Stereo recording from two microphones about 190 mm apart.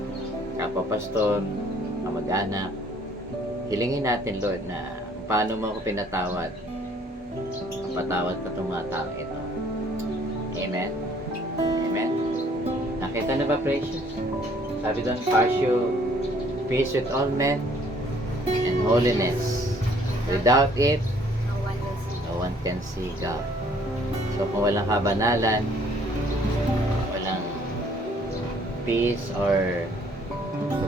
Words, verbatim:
kapapastor, kamag-anak. Hilingin natin, Lord, na paano mo ako pinatawad, patawad ka itong mga taong ito. Amen? Amen? Nakita na ba, precious? Sabi doon, pursue peace with all men and holiness. Without it, no one can see God. So kung walang kabanalan, walang peace or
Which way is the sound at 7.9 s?
15° right (ahead or behind).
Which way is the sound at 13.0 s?
15° right (ahead or behind).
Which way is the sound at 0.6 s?
15° right (ahead or behind).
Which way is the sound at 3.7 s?
20° right (ahead or behind).